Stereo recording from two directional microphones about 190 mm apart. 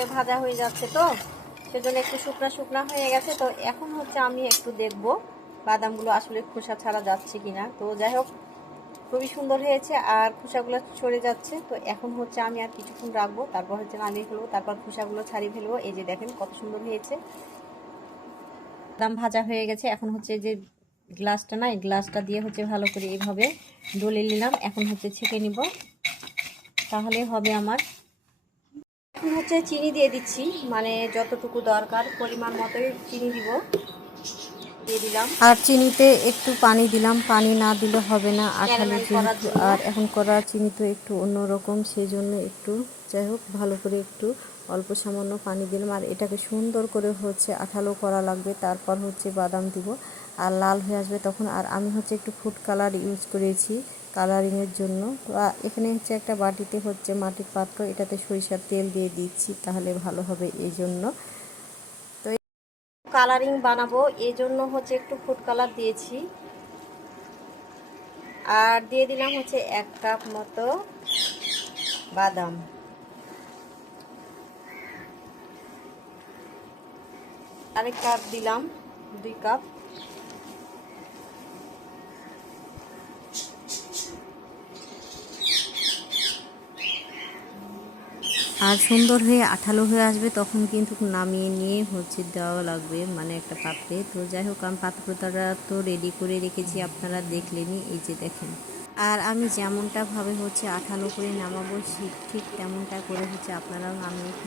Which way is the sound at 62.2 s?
15° left (ahead or behind).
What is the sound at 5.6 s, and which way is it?
A woman's voice, 10° left (ahead or behind).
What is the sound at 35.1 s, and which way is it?
Speech, 15° left (ahead or behind).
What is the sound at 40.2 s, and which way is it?
Speech, 10° left (ahead or behind).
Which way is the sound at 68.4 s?
10° left (ahead or behind).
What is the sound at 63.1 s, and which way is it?
A woman's voice, 5° left (ahead or behind).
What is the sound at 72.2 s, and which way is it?
A woman's voice, 10° left (ahead or behind).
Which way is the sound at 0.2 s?
10° left (ahead or behind).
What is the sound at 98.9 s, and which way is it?
Speech, 15° left (ahead or behind).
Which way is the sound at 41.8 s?
20° left (ahead or behind).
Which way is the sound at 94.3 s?
15° left (ahead or behind).